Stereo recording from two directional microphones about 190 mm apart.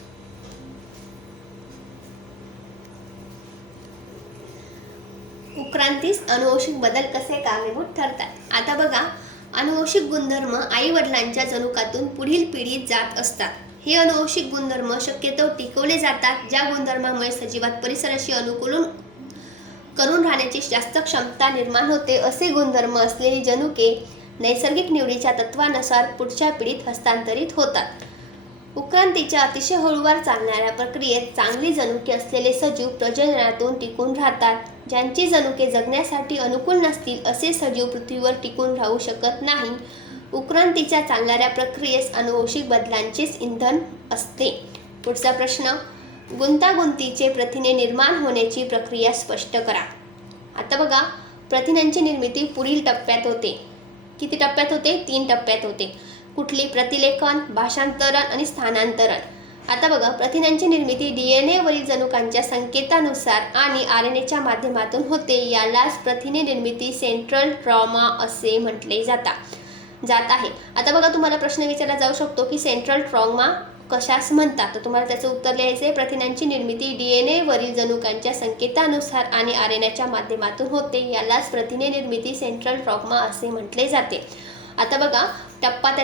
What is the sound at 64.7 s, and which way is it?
A woman's voice, 30° right (ahead or behind).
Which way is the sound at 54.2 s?
25° right (ahead or behind).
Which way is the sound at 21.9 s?
20° right (ahead or behind).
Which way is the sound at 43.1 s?
25° right (ahead or behind).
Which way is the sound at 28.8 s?
25° right (ahead or behind).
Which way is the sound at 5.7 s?
35° right (ahead or behind).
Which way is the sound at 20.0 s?
40° right (ahead or behind).